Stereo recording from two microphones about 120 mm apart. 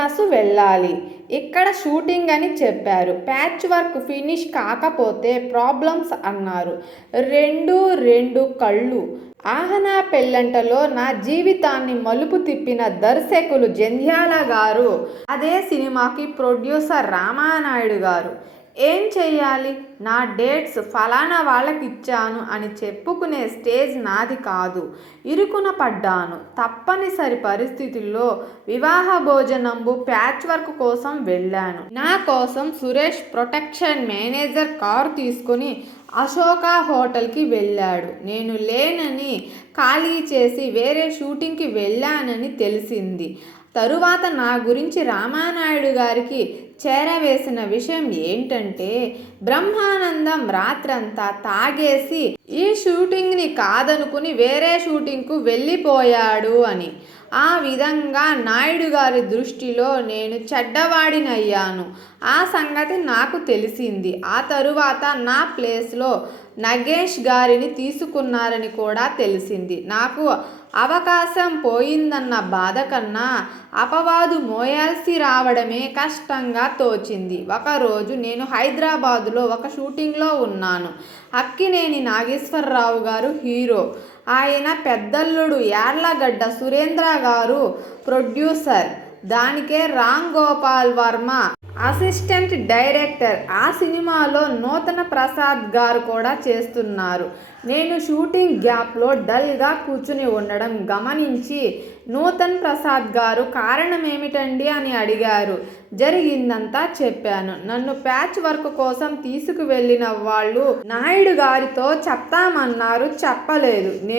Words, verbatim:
వాసు వెళ్ళాలి. ఇక్కడ షూటింగ్ అని చెప్పారు. ప్యాచ్ వర్క్ ఫినిష్ కాకపోతే ప్రాబ్లమ్స్ అన్నారు. రెండు రెండు కళ్ళు. ఆహనా పెళ్ళంటలో నా జీవితాన్ని మలుపు తిప్పిన దర్శకులు జంధ్యాల గారు, అదే సినిమాకి ప్రొడ్యూసర్ రామానాయుడు గారు. ఏం చెయ్యాలి? నా డేట్స్ ఫలానా వాళ్ళకి ఇచ్చాను అని చెప్పుకునే స్టేజ్ నాది కాదు. ఇరుకున పడ్డాను. తప్పనిసరి పరిస్థితుల్లో వివాహ భోజనంబు ప్యాచ్ వర్క్ కోసం వెళ్ళాను. నా కోసం సురేష్ ప్రొటెక్షన్ మేనేజర్ కారు తీసుకుని అశోక హోటల్కి వెళ్ళాడు. నేను లేనని ఖాళీ చేసి వేరే షూటింగ్కి వెళ్ళానని తెలిసింది. తరువాత నా గురించి రామానాయుడు గారికి చేరవేసిన విషయం ఏంటంటే, బ్రహ్మానందం రాత్రంతా తాగేసి ఈ షూటింగ్ని కాదనుకుని వేరే షూటింగ్కు వెళ్ళిపోయాడు అని. ఆ విధంగా నాయుడు గారి దృష్టిలో నేను చెడ్డవాడినయ్యాను. ఆ సంగతి నాకు తెలిసింది. ఆ తరువాత నా ప్లేస్లో నగేష్ గారిని తీసుకున్నారని కూడా తెలిసింది. నాకు అవకాశం పోయిందన్న బాధ కన్నా అపవాదు మోయాల్సి రావడమే కష్టంగా తోచింది. ఒకరోజు నేను హైదరాబాదులో ఒక షూటింగ్లో ఉన్నాను. అక్కినేని నాగేశ్వరరావు గారు హీరో. ఆయన పెద్దల్లుడు యార్లగడ్డ సురేంద్ర గారు ప్రొడ్యూసర్. దానికే రామ్ గోపాల్ వర్మ అసిస్టెంట్ డైరెక్టర్. ఆ సినిమాలో నూతన ప్రసాద్ గారు కూడా చేస్తున్నారు. నేను షూటింగ్ గ్యాప్లో డల్గా కూర్చుని ఉండడం గమనించి నూతన్ ప్రసాద్ గారు కారణం ఏమిటండి అని అడిగారు. జరిగిందంతా చెప్పాను. నన్ను ప్యాచ్ వర్క్ కోసం తీసుకువెళ్ళిన వాళ్ళు నాయుడు గారితో చెప్తామన్నారు, చెప్పలేదు.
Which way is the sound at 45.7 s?
15° left (ahead or behind).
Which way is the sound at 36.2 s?
30° left (ahead or behind).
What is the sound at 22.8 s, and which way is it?
A woman's voice, centre (ahead or behind).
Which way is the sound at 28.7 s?
Centre (ahead or behind).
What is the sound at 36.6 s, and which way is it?
A woman's voice, 15° left (ahead or behind).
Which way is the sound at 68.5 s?
5° left (ahead or behind).